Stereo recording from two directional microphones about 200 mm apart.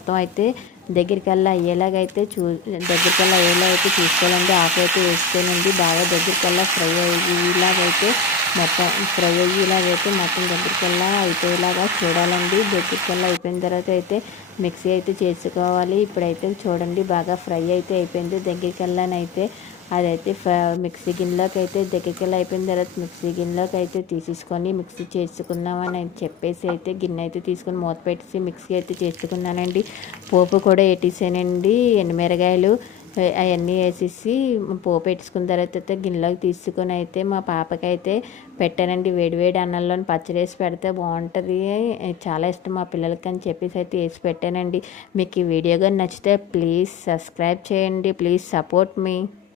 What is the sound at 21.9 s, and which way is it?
A woman's voice, 35° left (ahead or behind).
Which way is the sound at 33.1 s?
40° left (ahead or behind).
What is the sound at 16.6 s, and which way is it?
A woman's voice, 35° left (ahead or behind).